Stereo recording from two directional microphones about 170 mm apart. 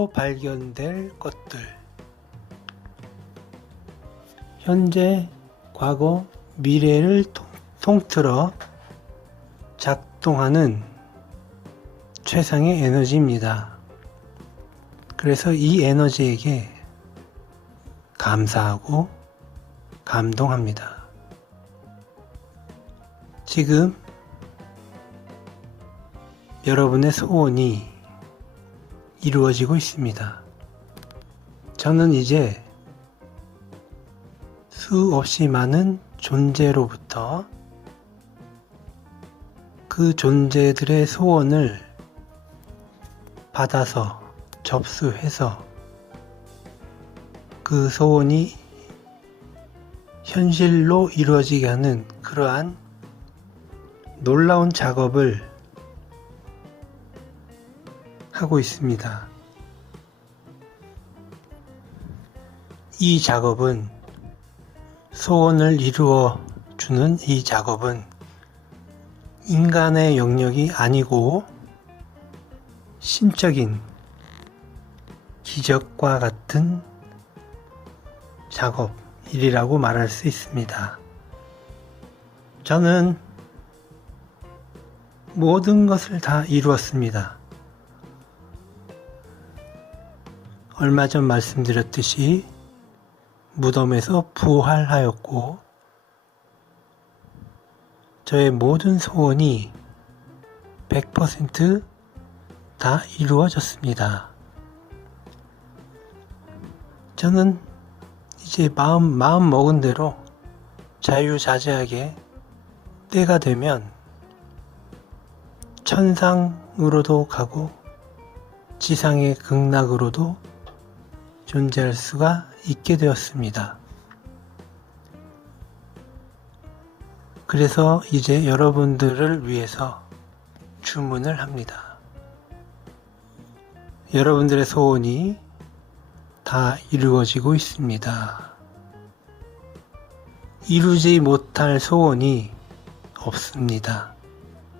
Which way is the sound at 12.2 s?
20° left (ahead or behind).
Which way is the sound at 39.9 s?
20° left (ahead or behind).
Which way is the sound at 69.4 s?
15° left (ahead or behind).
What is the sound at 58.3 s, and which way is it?
Speech, 20° left (ahead or behind).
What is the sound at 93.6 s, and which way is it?
Speech, 30° left (ahead or behind).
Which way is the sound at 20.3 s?
20° left (ahead or behind).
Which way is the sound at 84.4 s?
Centre (ahead or behind).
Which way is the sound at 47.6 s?
20° left (ahead or behind).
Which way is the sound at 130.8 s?
25° left (ahead or behind).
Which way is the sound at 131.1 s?
25° left (ahead or behind).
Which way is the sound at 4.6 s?
30° left (ahead or behind).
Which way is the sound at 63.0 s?
20° left (ahead or behind).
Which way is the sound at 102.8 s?
30° left (ahead or behind).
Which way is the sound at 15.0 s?
20° left (ahead or behind).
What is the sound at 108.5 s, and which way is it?
Speech, 25° left (ahead or behind).